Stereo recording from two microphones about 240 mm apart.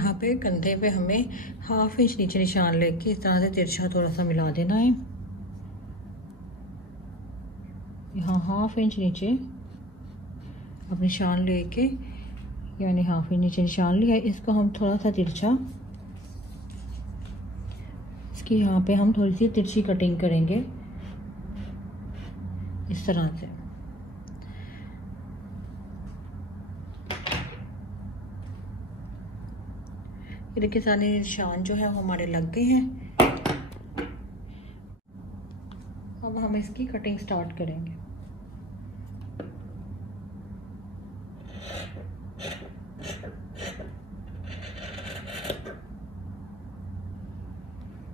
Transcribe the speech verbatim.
यहाँ पे कंधे पे हमें हाफ इंच नीचे निशान लेके इस तरह से तिरछा थोड़ा सा मिला देना है। यहाँ हाफ इंच नीचे अब निशान लेके, यानी हाफ इंच नीचे निशान लिया, इसको हम थोड़ा सा तिरछा, इसकी यहाँ पे हम थोड़ी सी तिरछी कटिंग करेंगे इस तरह से। ये देखिए सारे निशान जो है वो हमारे लग गए हैं। अब हम इसकी कटिंग स्टार्ट करेंगे।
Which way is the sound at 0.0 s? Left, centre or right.
Left.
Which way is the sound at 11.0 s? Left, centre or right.
Left.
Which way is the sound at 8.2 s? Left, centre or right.
Left.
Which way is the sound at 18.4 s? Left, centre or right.
Left.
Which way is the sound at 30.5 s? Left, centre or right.
Left.